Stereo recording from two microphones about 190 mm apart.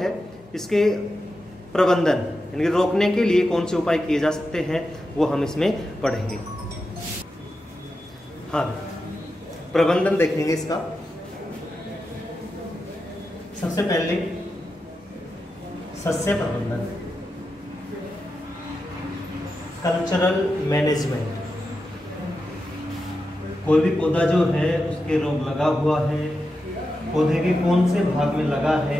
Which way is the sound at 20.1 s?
15° left (ahead or behind).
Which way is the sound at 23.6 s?
5° left (ahead or behind).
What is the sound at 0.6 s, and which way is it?
A man's voice, centre (ahead or behind).